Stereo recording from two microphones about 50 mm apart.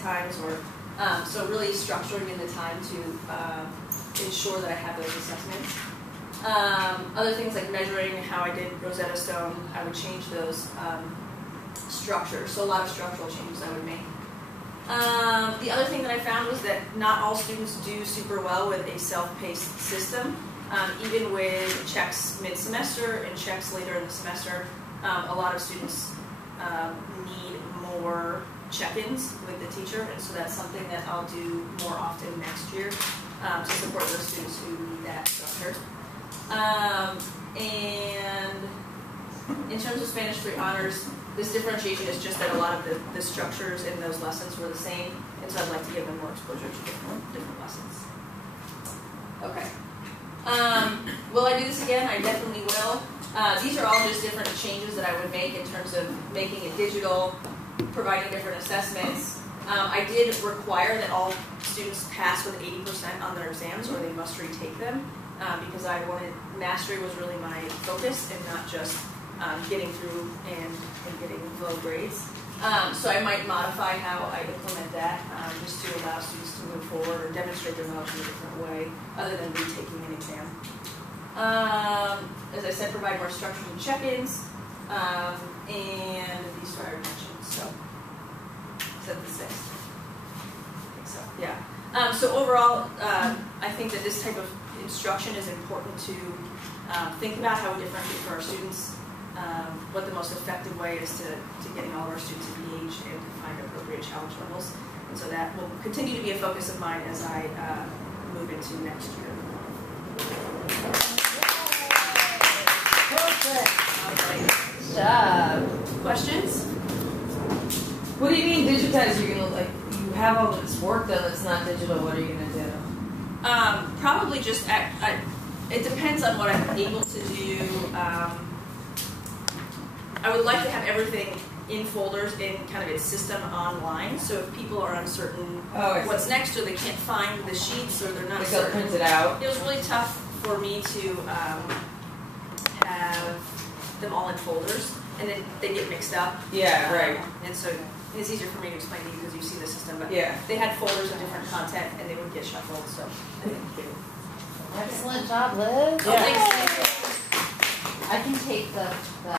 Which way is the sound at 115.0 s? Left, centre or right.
Centre.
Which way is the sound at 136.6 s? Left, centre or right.
Centre.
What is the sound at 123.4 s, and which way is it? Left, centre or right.
A woman's voice, centre.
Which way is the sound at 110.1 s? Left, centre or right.
Centre.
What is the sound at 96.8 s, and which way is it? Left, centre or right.
A woman's voice, centre.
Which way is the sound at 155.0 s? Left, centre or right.
Left.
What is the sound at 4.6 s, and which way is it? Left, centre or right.
A woman's voice, centre.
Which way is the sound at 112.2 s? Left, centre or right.
Left.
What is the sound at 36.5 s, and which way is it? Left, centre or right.
Speech, centre.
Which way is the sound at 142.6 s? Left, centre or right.
Left.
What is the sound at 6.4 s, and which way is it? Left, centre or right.
A woman's voice, centre.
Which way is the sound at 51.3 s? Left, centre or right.
Centre.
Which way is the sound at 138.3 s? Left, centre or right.
Centre.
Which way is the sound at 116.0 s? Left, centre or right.
Centre.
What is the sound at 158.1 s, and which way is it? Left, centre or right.
Speech, left.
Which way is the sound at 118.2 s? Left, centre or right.
Right.